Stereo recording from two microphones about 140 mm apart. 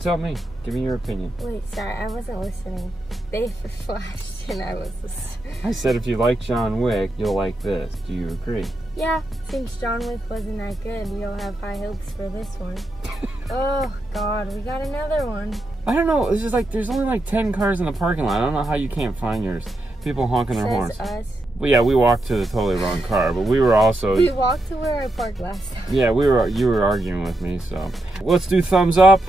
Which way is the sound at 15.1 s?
Centre (ahead or behind).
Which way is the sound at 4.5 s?
Centre (ahead or behind).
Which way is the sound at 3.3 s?
15° left (ahead or behind).